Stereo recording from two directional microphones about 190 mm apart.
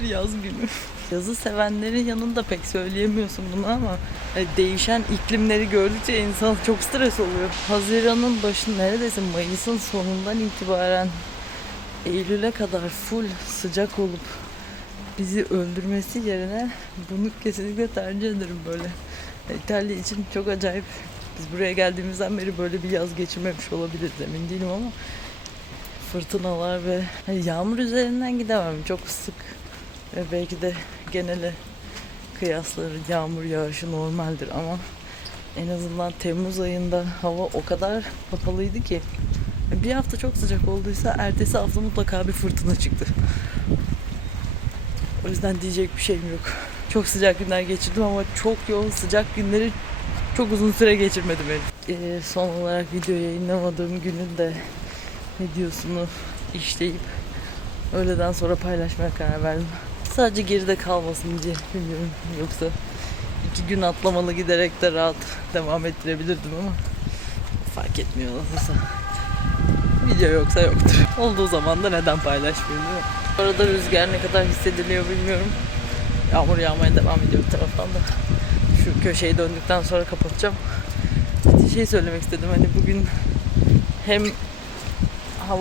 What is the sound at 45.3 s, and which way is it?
Speech, 10° left (ahead or behind).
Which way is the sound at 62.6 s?
20° left (ahead or behind).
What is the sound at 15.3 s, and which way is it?
Speech, 10° left (ahead or behind).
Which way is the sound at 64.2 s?
15° left (ahead or behind).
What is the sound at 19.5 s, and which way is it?
Speech, 15° left (ahead or behind).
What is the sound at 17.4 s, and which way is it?
Speech, 15° left (ahead or behind).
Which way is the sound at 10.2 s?
15° left (ahead or behind).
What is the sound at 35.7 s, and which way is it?
Speech, centre (ahead or behind).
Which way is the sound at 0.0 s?
10° left (ahead or behind).